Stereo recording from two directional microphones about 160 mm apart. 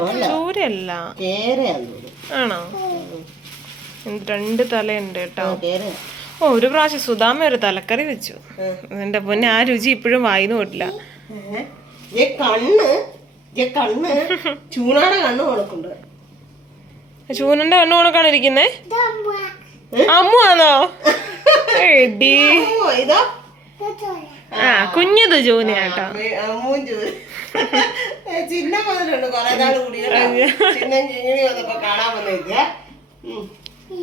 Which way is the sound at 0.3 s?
5° left (ahead or behind).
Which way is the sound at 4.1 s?
Centre (ahead or behind).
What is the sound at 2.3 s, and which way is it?
Speech, 5° left (ahead or behind).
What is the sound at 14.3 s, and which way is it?
Speech, 15° left (ahead or behind).